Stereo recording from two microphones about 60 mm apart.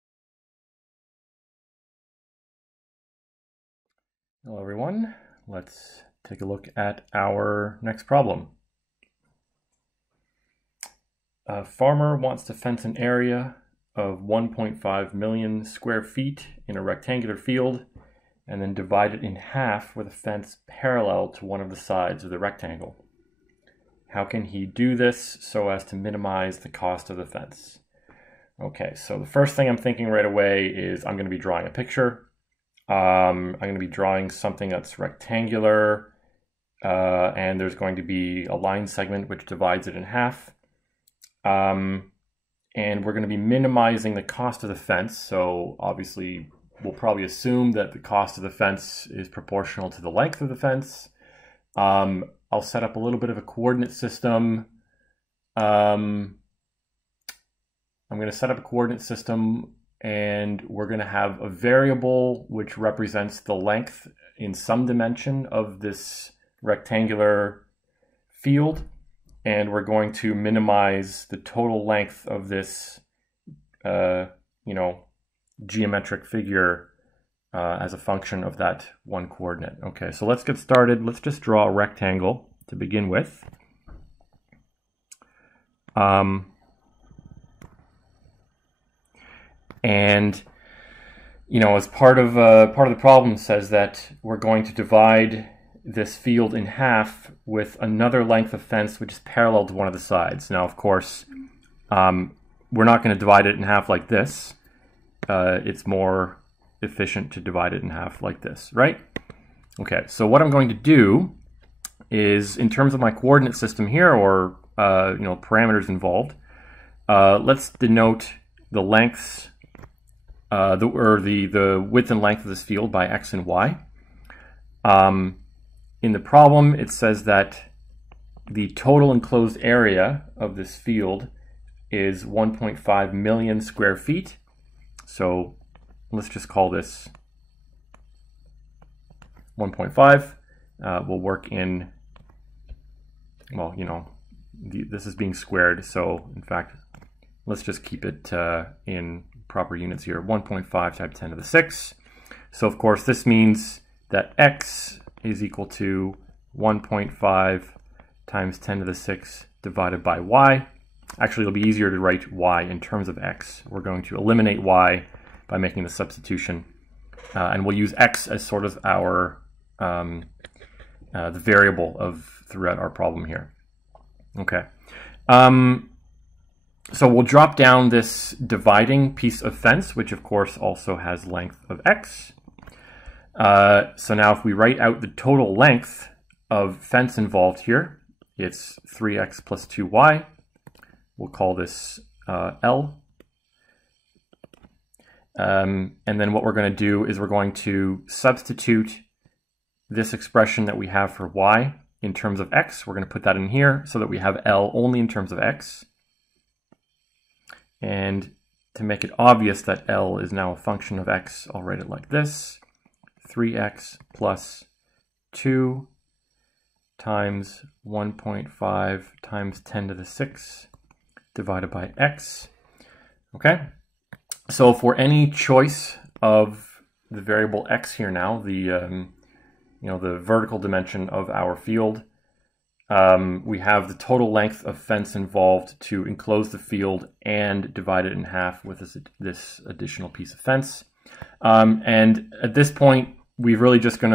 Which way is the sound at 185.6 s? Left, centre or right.
Centre.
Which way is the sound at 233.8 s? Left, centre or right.
Centre.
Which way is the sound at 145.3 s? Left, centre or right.
Centre.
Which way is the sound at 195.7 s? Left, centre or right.
Centre.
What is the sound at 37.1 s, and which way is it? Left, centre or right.
Speech, left.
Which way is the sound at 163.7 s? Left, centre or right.
Centre.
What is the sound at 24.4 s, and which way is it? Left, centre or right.
Speech, left.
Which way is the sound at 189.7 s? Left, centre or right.
Centre.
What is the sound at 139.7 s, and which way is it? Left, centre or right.
Speech, centre.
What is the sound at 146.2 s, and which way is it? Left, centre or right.
Speech, centre.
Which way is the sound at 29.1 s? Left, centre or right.
Centre.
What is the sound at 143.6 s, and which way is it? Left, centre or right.
Speech, left.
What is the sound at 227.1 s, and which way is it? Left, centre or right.
Speech, left.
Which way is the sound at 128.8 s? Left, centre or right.
Left.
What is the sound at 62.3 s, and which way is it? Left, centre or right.
Speech, centre.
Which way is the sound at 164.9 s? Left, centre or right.
Centre.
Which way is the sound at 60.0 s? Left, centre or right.
Left.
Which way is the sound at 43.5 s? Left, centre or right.
Left.